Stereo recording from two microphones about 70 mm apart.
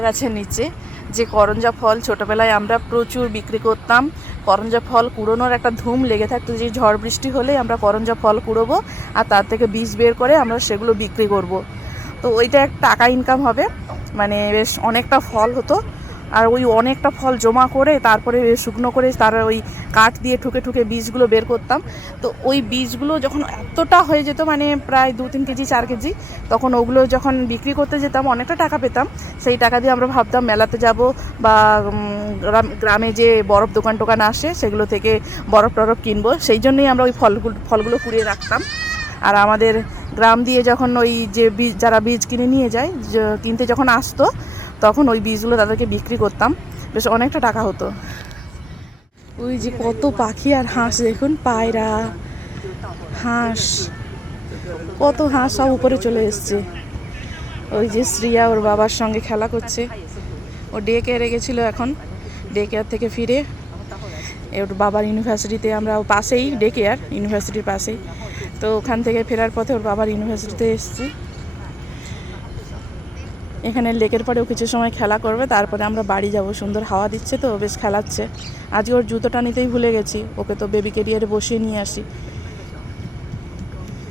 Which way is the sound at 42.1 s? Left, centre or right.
Left.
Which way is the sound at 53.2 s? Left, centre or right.
Left.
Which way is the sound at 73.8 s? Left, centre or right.
Left.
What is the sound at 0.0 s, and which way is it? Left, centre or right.
Speech, left.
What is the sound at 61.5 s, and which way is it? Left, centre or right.
A woman's voice, left.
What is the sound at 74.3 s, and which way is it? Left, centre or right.
A woman's voice, left.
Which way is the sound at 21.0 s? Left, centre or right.
Left.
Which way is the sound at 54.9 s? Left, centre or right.
Left.